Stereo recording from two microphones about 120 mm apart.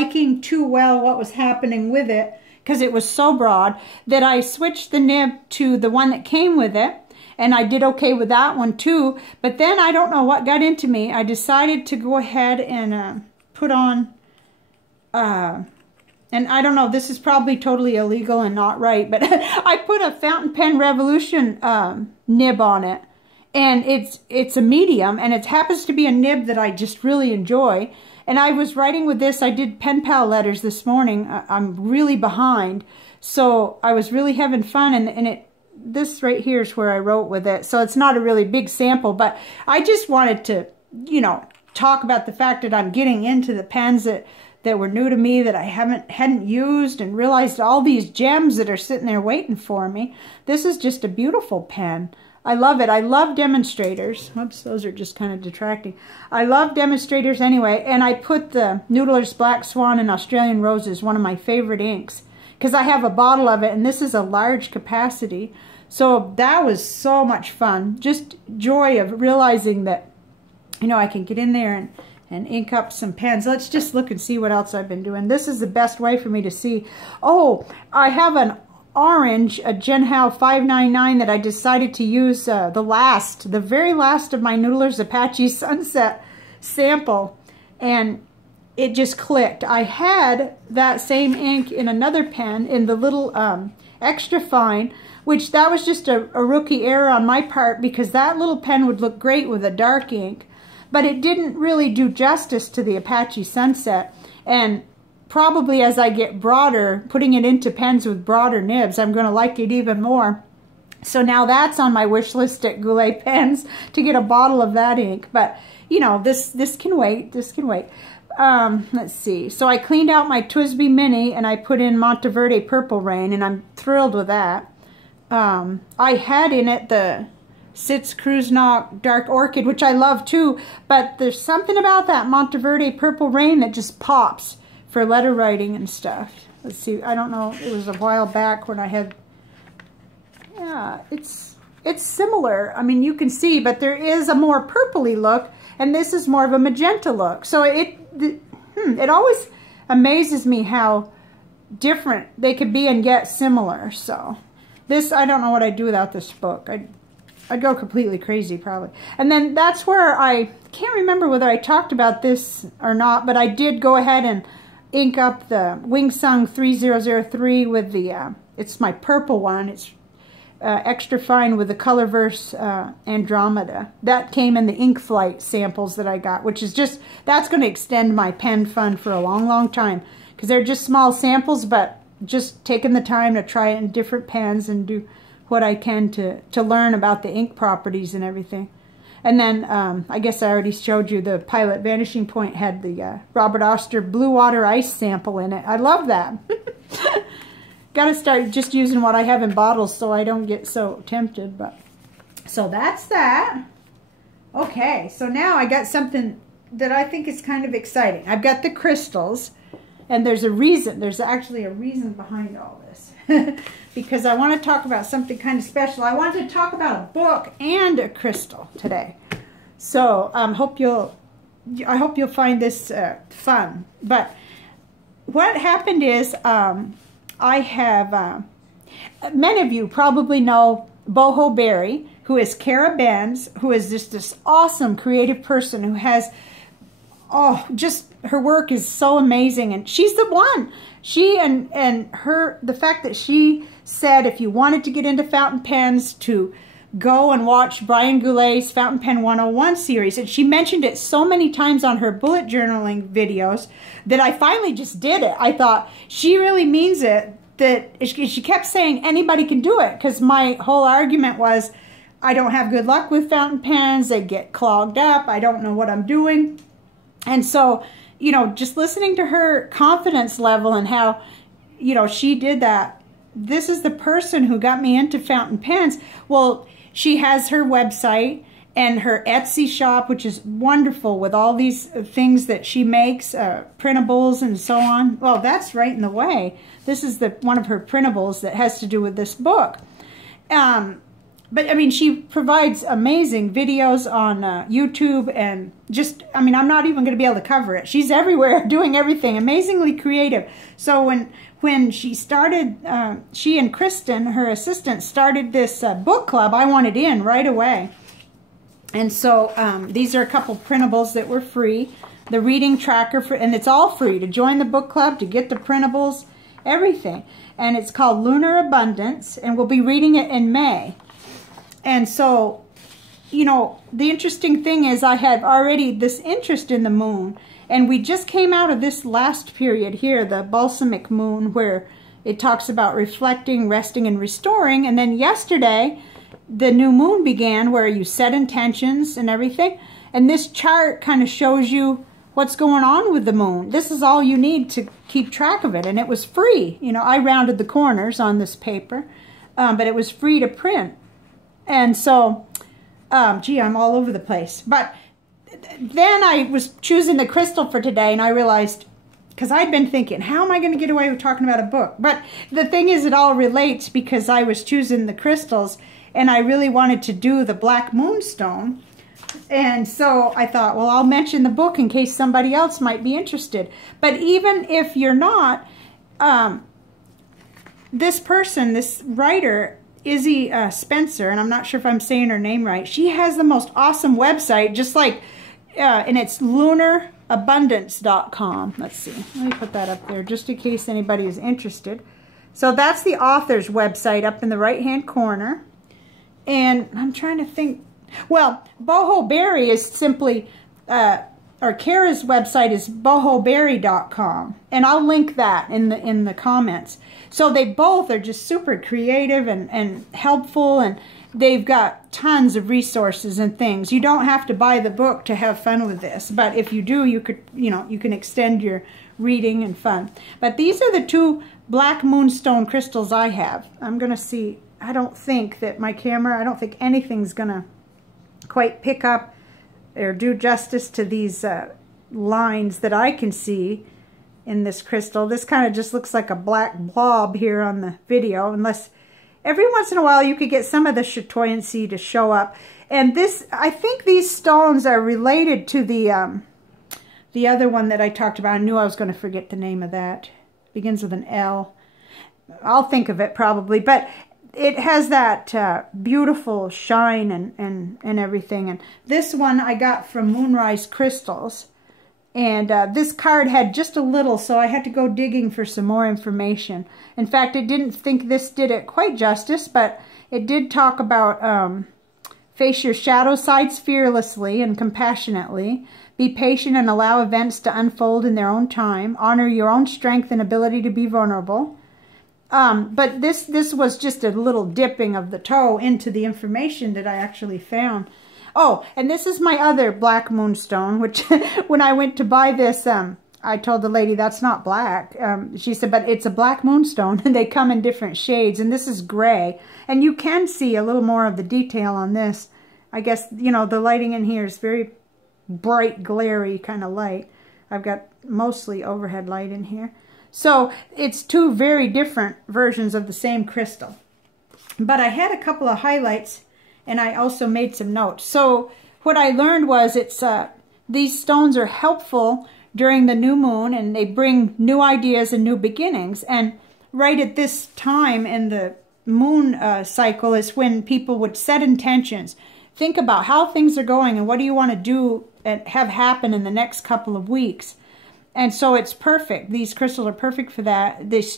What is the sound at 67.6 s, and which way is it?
Speech, 50° right (ahead or behind).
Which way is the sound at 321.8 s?
85° right.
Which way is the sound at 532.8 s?
45° right (ahead or behind).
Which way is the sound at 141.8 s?
30° right (ahead or behind).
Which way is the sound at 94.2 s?
40° right (ahead or behind).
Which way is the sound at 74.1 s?
45° right (ahead or behind).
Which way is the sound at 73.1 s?
90° right.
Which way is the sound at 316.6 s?
40° right (ahead or behind).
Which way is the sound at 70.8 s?
45° right (ahead or behind).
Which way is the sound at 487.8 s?
50° right (ahead or behind).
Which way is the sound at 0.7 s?
90° right.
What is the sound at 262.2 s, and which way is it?
Speech, 90° right.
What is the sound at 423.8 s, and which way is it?
A woman's voice, 30° right (ahead or behind).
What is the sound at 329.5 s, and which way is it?
A woman's voice, 35° right (ahead or behind).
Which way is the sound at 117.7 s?
35° right (ahead or behind).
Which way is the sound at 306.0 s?
50° right (ahead or behind).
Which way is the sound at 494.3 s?
30° right (ahead or behind).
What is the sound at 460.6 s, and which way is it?
Speech, 45° right (ahead or behind).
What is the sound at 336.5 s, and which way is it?
A woman's voice, 50° right (ahead or behind).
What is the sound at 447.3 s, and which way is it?
Speech, 55° right (ahead or behind).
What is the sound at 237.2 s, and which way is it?
A woman's voice, 90° right.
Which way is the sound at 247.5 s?
45° right (ahead or behind).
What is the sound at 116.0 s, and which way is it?
Speech, 60° right (ahead or behind).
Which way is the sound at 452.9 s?
25° right (ahead or behind).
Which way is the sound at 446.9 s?
40° right (ahead or behind).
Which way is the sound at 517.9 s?
55° right (ahead or behind).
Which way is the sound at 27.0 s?
40° right (ahead or behind).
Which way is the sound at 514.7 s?
70° right (ahead or behind).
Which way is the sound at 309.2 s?
90° right.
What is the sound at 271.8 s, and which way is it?
Speech, 65° right (ahead or behind).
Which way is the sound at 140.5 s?
35° right (ahead or behind).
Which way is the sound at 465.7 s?
45° right (ahead or behind).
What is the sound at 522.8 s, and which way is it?
Speech, 55° right (ahead or behind).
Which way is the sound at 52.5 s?
30° right (ahead or behind).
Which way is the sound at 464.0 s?
60° right (ahead or behind).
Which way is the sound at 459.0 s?
80° right.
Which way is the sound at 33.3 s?
50° right (ahead or behind).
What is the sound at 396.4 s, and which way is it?
Speech, 45° right (ahead or behind).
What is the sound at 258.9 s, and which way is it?
A woman's voice, 45° right (ahead or behind).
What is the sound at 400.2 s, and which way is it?
A woman's voice, 45° right (ahead or behind).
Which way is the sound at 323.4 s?
60° right (ahead or behind).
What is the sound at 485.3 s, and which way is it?
Speech, 55° right (ahead or behind).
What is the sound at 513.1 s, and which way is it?
Speech, 50° right (ahead or behind).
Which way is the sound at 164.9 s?
40° right (ahead or behind).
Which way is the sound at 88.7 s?
55° right (ahead or behind).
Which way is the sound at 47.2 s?
45° right (ahead or behind).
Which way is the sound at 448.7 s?
40° right (ahead or behind).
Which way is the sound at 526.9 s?
80° right.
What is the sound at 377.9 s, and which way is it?
A woman's voice, 85° right.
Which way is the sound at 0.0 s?
90° right.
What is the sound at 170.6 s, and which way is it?
A woman's voice, 40° right (ahead or behind).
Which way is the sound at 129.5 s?
45° right (ahead or behind).